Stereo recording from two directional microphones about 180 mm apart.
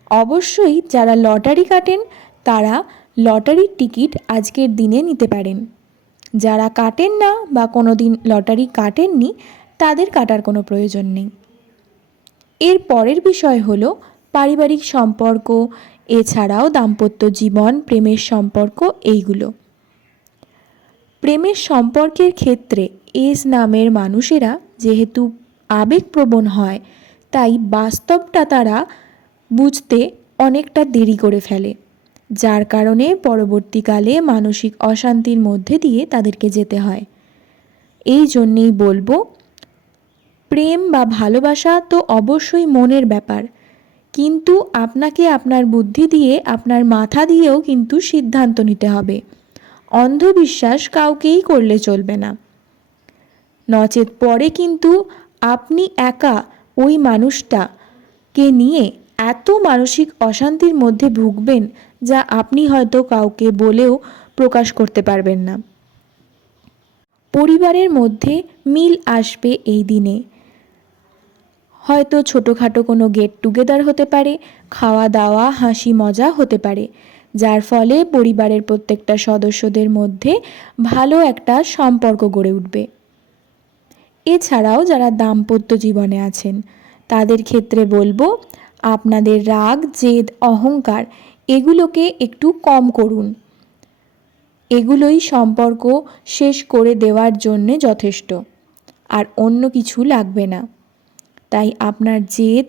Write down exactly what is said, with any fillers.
অবশ্যই যারা লটারি কাটেন তারা লটারির টিকিট আজকের দিনে নিতে পারেন। যারা কাটেন না বা কোনো দিন লটারি কাটেননি তাদের কাটার কোনো প্রয়োজন নেই। এর পরের বিষয় হলো পারিবারিক সম্পর্ক, এছাড়াও দাম্পত্য জীবন, প্রেমের সম্পর্ক এইগুলো। প্রেমের সম্পর্কের ক্ষেত্রে এস নামের মানুষেরা যেহেতু আবেগপ্রবণ হয়, তাই বাস্তবটা তারা বুঝতে অনেকটা দেরি করে ফেলে, যার কারণে পরবর্তীকালে মানসিক অশান্তির মধ্যে দিয়ে তাদেরকে যেতে হয়। এই জন্যেই বলবো, প্রেম বা ভালোবাসা তো অবশ্যই মনের ব্যাপার, কিন্তু আপনাকে আপনার বুদ্ধি দিয়ে, আপনার মাথা দিয়েও কিন্তু সিদ্ধান্ত নিতে হবে। অন্ধবিশ্বাস কাউকেই করলে চলবে না, নচেত পরে কিন্তু আপনি একা ওই মানুষটাকে নিয়ে এত মানসিক অশান্তির মধ্যে ভুগবেন যা আপনি হয়তো কাউকে বলেও প্রকাশ করতে পারবেন না। পরিবারের মধ্যে মিল আসবে এই দিনে। হয়তো ছোটোখাটো কোনো গেট টুগেদার হতে পারে, খাওয়া দাওয়া, হাসি মজা হতে পারে, যার ফলে পরিবারের প্রত্যেকটা সদস্যদের মধ্যে ভালো একটা সম্পর্ক গড়ে উঠবে। এছাড়াও যারা দাম্পত্য জীবনে আছেন তাদের ক্ষেত্রে বলবো, আপনাদের রাগ, জেদ, অহংকার এগুলোকে একটু কম করুন। এগুলোই সম্পর্ক শেষ করে দেওয়ার জন্যে যথেষ্ট, আর অন্য কিছু লাগবে না। তাই আপনার জেদ,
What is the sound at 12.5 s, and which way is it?
A woman's voice, 35° right (ahead or behind).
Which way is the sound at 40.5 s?
40° right (ahead or behind).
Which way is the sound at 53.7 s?
40° right (ahead or behind).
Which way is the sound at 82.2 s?
40° right (ahead or behind).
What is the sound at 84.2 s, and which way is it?
Speech, 40° right (ahead or behind).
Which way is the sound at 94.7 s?
35° right (ahead or behind).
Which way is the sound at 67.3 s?
40° right (ahead or behind).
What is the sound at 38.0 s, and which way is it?
A woman's voice, 40° right (ahead or behind).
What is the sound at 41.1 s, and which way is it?
A woman's voice, 40° right (ahead or behind).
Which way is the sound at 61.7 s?
40° right (ahead or behind).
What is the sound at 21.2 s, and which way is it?
A woman's voice, 40° right (ahead or behind).